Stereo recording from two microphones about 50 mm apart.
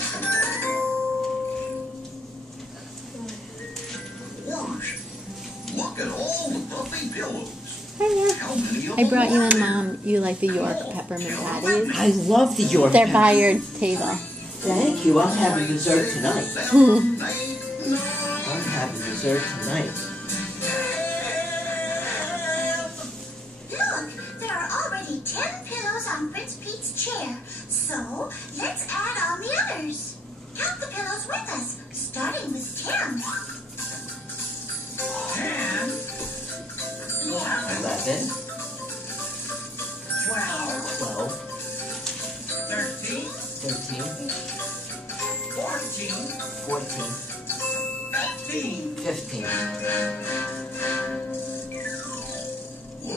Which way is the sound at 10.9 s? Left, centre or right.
Right.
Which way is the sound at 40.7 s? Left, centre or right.
Centre.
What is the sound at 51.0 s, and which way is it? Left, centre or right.
Music, left.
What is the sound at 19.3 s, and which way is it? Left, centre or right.
Speech, left.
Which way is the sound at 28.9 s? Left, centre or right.
Left.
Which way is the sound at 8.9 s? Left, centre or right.
Right.